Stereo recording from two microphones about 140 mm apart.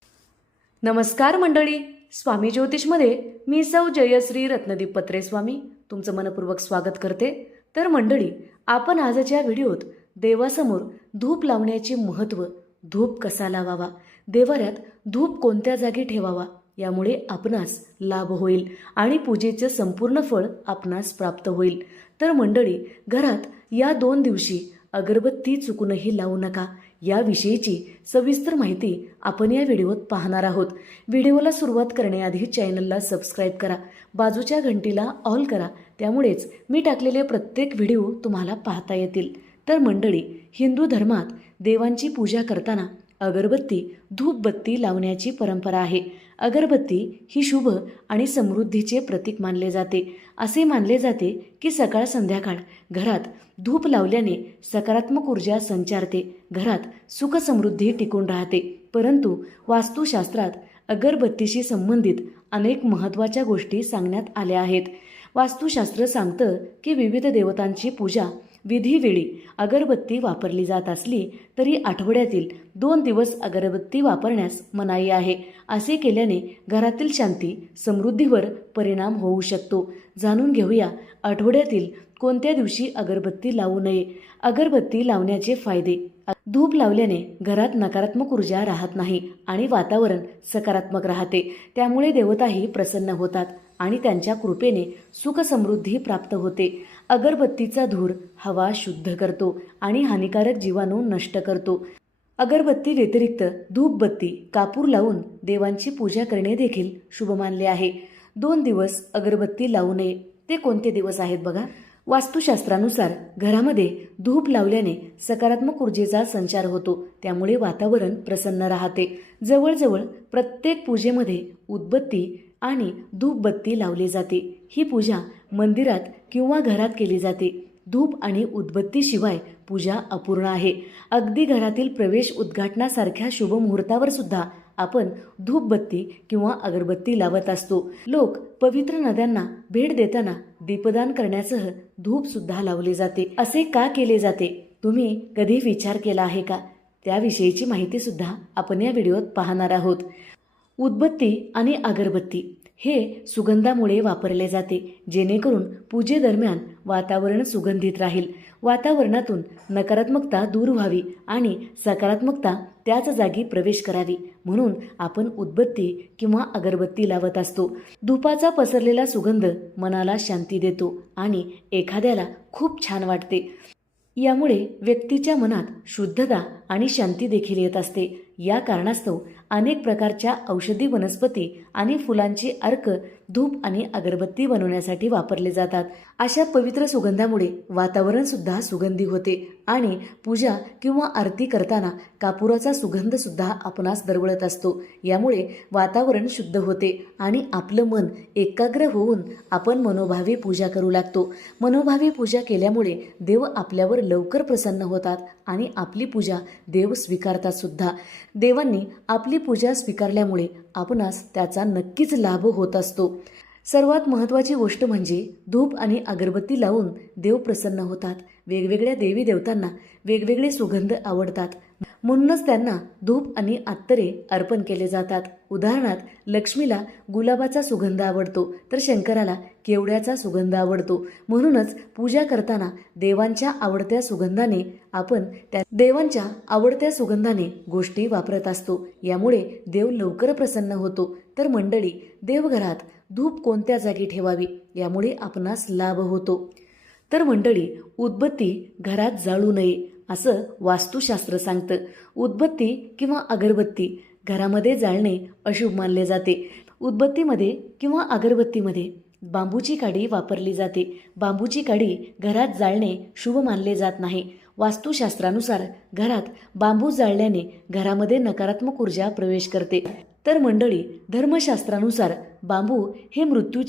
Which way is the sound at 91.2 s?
10° left (ahead or behind).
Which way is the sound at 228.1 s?
20° left (ahead or behind).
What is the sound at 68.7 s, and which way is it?
A woman's voice, 10° left (ahead or behind).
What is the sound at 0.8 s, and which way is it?
A woman's voice, 5° left (ahead or behind).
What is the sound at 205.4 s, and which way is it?
A woman's voice, 20° left (ahead or behind).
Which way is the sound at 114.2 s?
10° left (ahead or behind).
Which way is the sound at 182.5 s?
15° left (ahead or behind).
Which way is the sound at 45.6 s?
10° left (ahead or behind).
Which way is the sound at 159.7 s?
10° left (ahead or behind).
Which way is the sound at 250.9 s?
10° left (ahead or behind).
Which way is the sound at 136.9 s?
15° left (ahead or behind).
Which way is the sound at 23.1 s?
15° left (ahead or behind).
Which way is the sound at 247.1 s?
10° left (ahead or behind).